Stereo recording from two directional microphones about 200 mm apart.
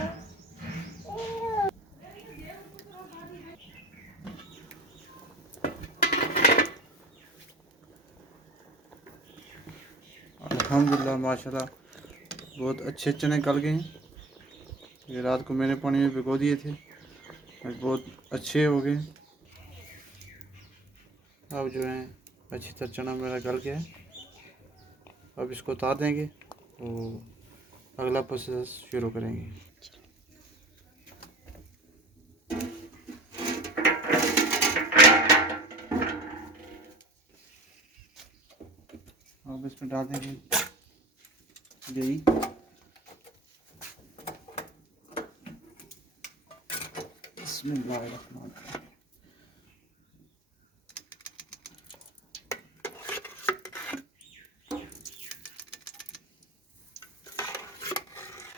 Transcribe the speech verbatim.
अल्हम्दुलिल्लाह माशाल्लाह बहुत अच्छे चने गल गए हैं। ये रात को मैंने पानी में भिगो दिए थे, आज बहुत अच्छे हो गए। अब जो है अच्छी तरह चना मेरा गल गया है। अब इसको उतार देंगे तो अगला प्रोसेस शुरू करेंगे। अब इसमें डाल देंगे दही, बिस्मिल्लाहिर्रहमानिर्रहीम।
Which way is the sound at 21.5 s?
5° right (ahead or behind).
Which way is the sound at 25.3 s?
10° right (ahead or behind).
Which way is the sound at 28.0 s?
10° right (ahead or behind).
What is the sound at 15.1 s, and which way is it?
Speech, centre (ahead or behind).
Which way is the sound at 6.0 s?
45° left (ahead or behind).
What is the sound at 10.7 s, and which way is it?
Speech, 5° left (ahead or behind).